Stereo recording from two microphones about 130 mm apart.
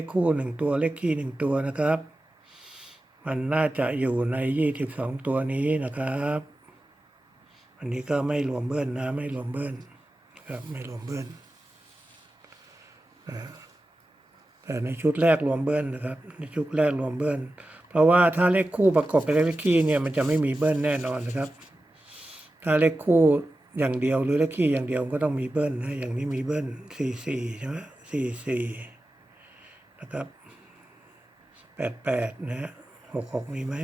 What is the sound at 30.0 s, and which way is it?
Speech, 10° right (ahead or behind).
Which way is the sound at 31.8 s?
15° right (ahead or behind).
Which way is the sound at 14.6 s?
25° right (ahead or behind).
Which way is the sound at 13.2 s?
30° right (ahead or behind).